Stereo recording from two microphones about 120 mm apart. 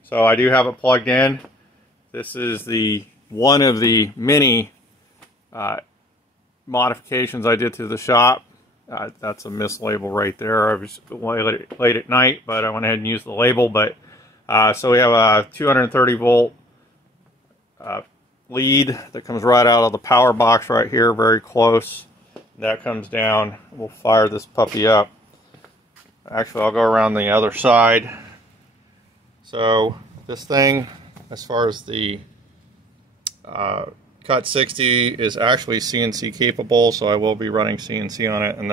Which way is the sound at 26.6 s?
Centre (ahead or behind).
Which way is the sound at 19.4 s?
25° left (ahead or behind).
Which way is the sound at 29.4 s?
40° right (ahead or behind).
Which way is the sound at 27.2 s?
20° right (ahead or behind).